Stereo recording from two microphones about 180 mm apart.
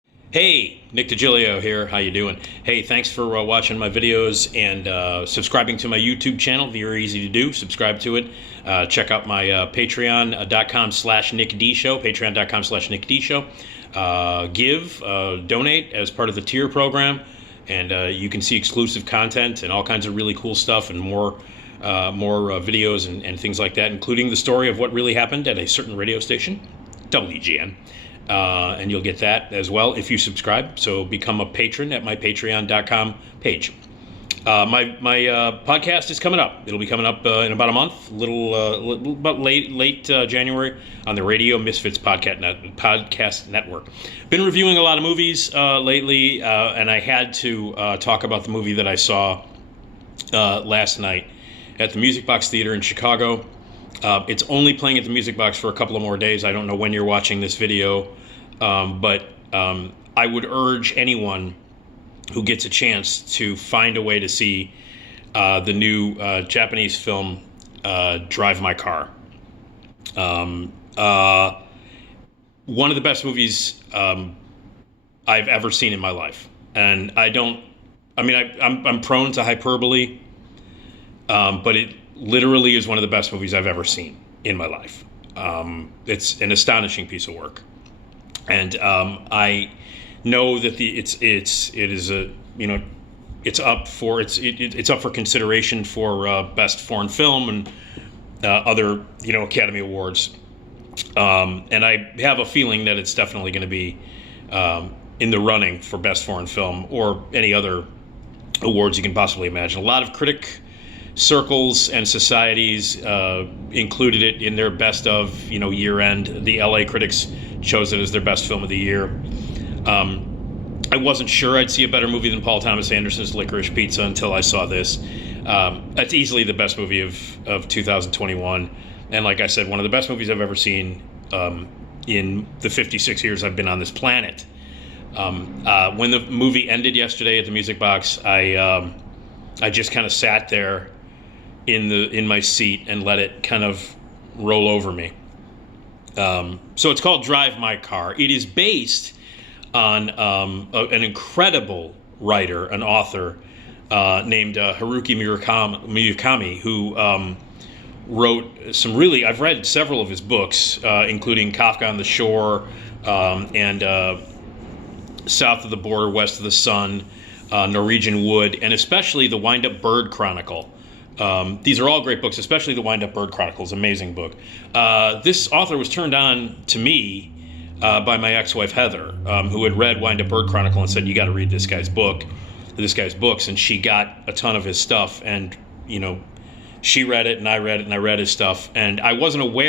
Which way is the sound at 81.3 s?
20° right (ahead or behind).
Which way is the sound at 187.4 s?
10° right (ahead or behind).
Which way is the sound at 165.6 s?
20° right (ahead or behind).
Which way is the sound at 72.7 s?
20° right (ahead or behind).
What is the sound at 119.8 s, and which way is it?
Speech, 20° right (ahead or behind).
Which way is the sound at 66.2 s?
15° right (ahead or behind).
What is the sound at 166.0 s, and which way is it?
A man's voice, 20° right (ahead or behind).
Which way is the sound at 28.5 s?
20° right (ahead or behind).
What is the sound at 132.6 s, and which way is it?
Speech, 15° right (ahead or behind).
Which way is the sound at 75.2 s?
20° right (ahead or behind).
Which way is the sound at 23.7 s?
20° right (ahead or behind).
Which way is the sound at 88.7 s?
20° right (ahead or behind).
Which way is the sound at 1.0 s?
20° right (ahead or behind).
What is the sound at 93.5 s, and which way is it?
A man's voice, 15° right (ahead or behind).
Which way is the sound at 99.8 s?
20° right (ahead or behind).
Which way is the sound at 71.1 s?
15° right (ahead or behind).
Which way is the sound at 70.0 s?
15° right (ahead or behind).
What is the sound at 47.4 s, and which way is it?
Speech, 15° right (ahead or behind).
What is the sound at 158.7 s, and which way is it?
Speech, 20° right (ahead or behind).